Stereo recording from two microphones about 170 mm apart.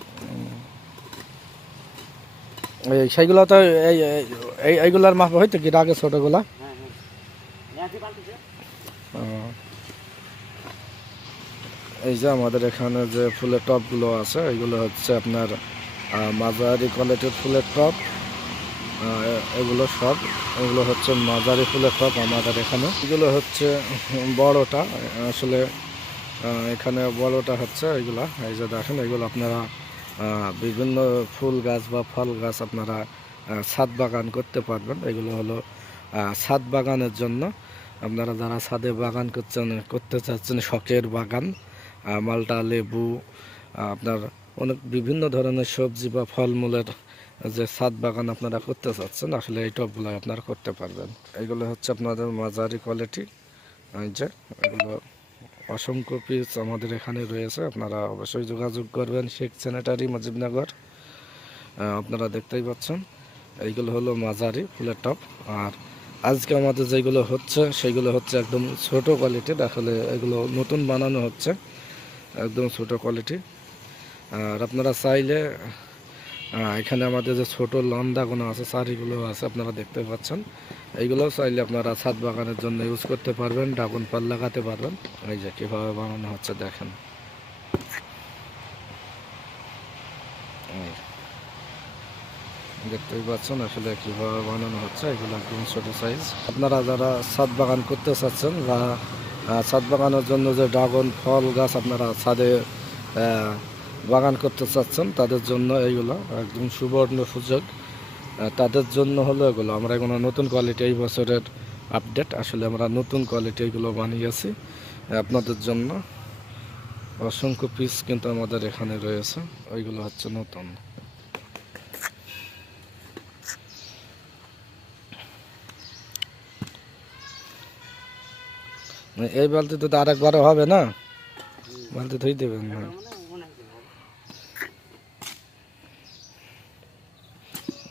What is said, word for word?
সেইগুলো তো এই এইগুলার মাপ হয়তো কি আগে ছোটগুলা? এই যে আমাদের এখানে যে ফুলের টপগুলো আছে এগুলো হচ্ছে আপনার মাঝারি কোয়ালিটির ফুলের টপ, এগুলো সব এগুলো হচ্ছে মাঝারি ফুলের টপ আমাদের এখানে। এগুলো হচ্ছে বড়টা, আসলে এখানে বড়টা হচ্ছে এগুলা। এই যে দেখেন এগুলো আপনারা বিভিন্ন ফুল গাছ বা ফল গাছ আপনারা ছাদ বাগান করতে পারবেন। এগুলো হলো ছাদ বাগানের জন্য, আপনারা যারা ছাদে বাগান করছেন করতে চাচ্ছেন শখের বাগান, মালটা, লেবু, আপনার অনেক বিভিন্ন ধরনের সবজি বা ফলমূলের যে ছাদ বাগান আপনারা করতে চাচ্ছেন, আসলে এই টবগুলো আপনারা করতে পারবেন। এগুলো হচ্ছে আপনাদের মাঝারি কোয়ালিটি। এই যে এগুলো অসংখ্য পিস আমাদের এখানে রয়েছে, আপনারা অবশ্যই যোগাযোগ করবেন। শেখ স্যানিটারি, মুজিবনগর, আপনারা দেখতেই পাচ্ছেন। এইগুলো হলো মাঝারি ফুলের টপ। আর আজকে আমাদের যেগুলো হচ্ছে সেগুলো হচ্ছে একদম ছোট কোয়ালিটির, আসলে এগুলো নতুন বানানো হচ্ছে, একদম ছোট কোয়ালিটি। আর আপনারা চাইলে এখানে আমাদের যে ছোট লন্দাগুলো আছে, সারিগুলো আছে, আপনারা দেখতে পাচ্ছেন। এইগুলো চাইলে আপনারা ছাদ বাগানের জন্য ইউজ করতে পারবেন, ড্রাগন ফল লাগাতে পারবেন। এই যে কীভাবে বানানো হচ্ছে দেখেন। দেখতেই পাচ্ছেন আসলে কীভাবে বানানো হচ্ছে। এগুলো একদম ছোটো সাইজ। আপনারা যারা ছাদ বাগান করতে চাচ্ছেন বা ছাদ বাগানের জন্য যে ড্রাগন ফল গাছ আপনারা ছাদে বাগান করতে চাচ্ছেন, তাদের জন্য এইগুলো একদম সুবর্ণ সুযোগ। তাদের জন্য হলো এগুলো আমরা এগুলো নতুন কোয়ালিটি, এই বছরের আপডেট, আসলে আমরা নতুন কোয়ালিটি এগুলো বানিয়েছি আপনাদের জন্য। অসংখ্য পিস কিন্তু আমাদের এখানে রয়েছে, ওইগুলো হচ্ছে নতুন। এই বালতিতে তো আরেকবারও হবে না, বালতি ধুই দেবেন না।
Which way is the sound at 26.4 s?
10° left (ahead or behind).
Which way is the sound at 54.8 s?
55° left (ahead or behind).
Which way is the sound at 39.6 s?
Centre (ahead or behind).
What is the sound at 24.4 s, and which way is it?
Speech, 10° left (ahead or behind).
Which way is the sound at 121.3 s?
20° right (ahead or behind).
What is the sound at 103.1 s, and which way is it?
Speech, centre (ahead or behind).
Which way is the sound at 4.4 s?
Centre (ahead or behind).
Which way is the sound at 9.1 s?
10° right (ahead or behind).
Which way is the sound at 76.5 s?
Centre (ahead or behind).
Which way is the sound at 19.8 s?
10° left (ahead or behind).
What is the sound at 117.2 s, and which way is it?
Speech, 5° right (ahead or behind).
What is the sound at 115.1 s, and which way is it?
A man's voice, 10° right (ahead or behind).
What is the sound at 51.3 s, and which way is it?
Speech, 5° left (ahead or behind).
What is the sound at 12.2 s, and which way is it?
Speech, 10° left (ahead or behind).